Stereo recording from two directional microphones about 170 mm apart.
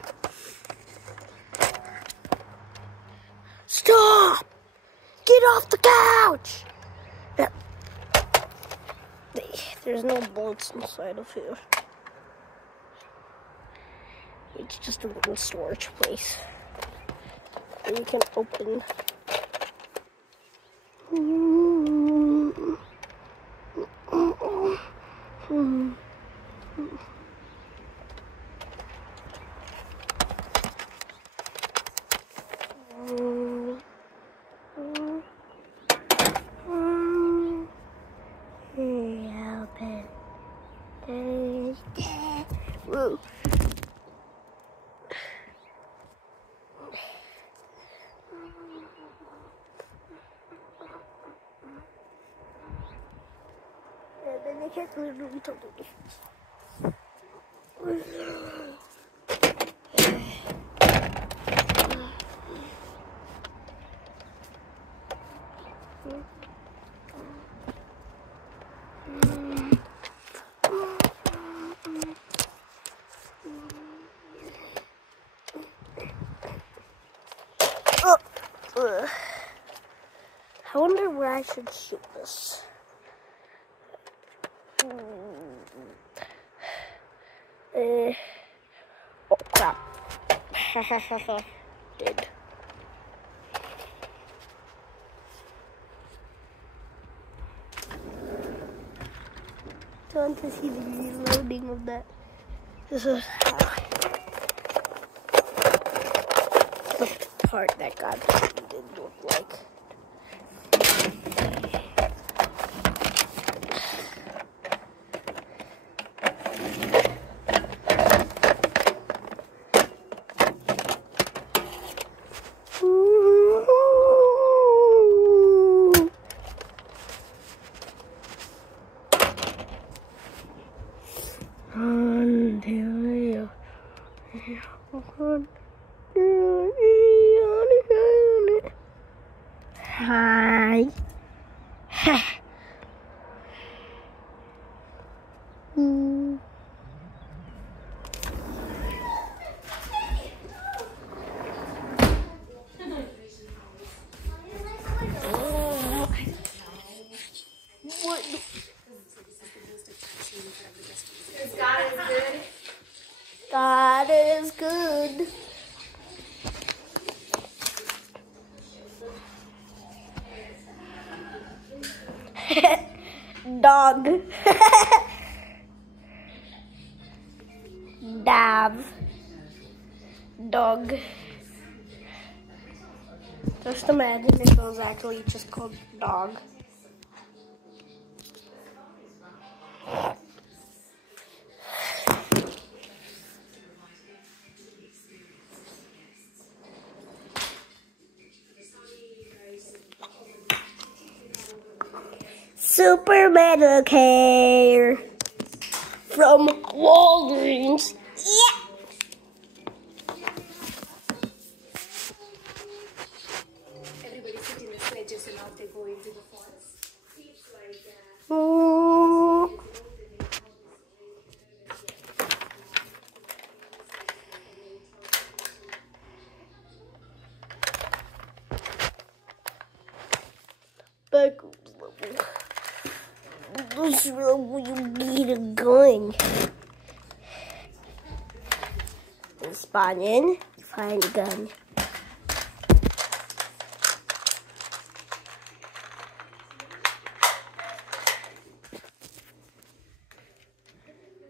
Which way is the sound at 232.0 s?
55° right (ahead or behind).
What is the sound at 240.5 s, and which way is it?
Hands, 15° right (ahead or behind).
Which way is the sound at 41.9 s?
45° right (ahead or behind).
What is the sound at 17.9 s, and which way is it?
Speech, 20° left (ahead or behind).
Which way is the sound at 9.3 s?
Centre (ahead or behind).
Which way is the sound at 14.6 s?
10° left (ahead or behind).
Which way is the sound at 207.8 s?
90° right.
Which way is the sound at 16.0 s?
5° left (ahead or behind).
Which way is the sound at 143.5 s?
Centre (ahead or behind).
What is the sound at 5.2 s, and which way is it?
Speech, 20° right (ahead or behind).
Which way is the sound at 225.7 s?
10° left (ahead or behind).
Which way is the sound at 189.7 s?
Centre (ahead or behind).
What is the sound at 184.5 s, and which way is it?
Speech, 25° right (ahead or behind).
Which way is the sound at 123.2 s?
10° left (ahead or behind).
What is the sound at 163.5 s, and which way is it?
Child singing, 10° left (ahead or behind).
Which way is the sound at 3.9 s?
20° right (ahead or behind).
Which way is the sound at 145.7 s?
25° left (ahead or behind).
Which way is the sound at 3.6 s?
10° right (ahead or behind).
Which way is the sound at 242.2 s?
25° right (ahead or behind).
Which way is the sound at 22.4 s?
5° right (ahead or behind).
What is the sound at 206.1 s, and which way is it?
A child's voice, 35° right (ahead or behind).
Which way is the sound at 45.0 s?
Centre (ahead or behind).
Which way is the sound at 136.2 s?
10° left (ahead or behind).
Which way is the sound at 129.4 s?
35° right (ahead or behind).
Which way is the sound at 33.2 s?
10° left (ahead or behind).